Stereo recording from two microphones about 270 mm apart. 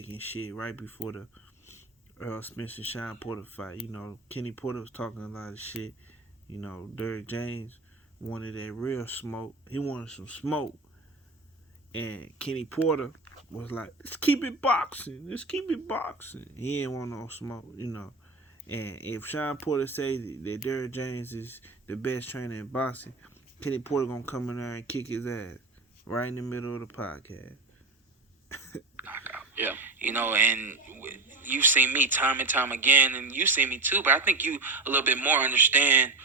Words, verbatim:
and shit right before the Earl Spence and Shawn Porter fight. You know, Kenny Porter was talking a lot of shit. You know, Derrick James wanted that real smoke. He wanted some smoke. And Kenny Porter was like, let's keep it boxing. Let's keep it boxing. He ain't want no smoke, you know. And if Shawn Porter says that Derrick James is the best trainer in boxing, Kenny Porter gonna come in there and kick his ass right in the middle of the podcast. Knockout. Yeah. You know, and you've seen me time and time again, and you've seen me too, but I think you a little bit more understand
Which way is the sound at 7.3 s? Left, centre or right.
Left.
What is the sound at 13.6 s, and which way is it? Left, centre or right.
Speech, centre.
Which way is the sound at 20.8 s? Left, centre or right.
Centre.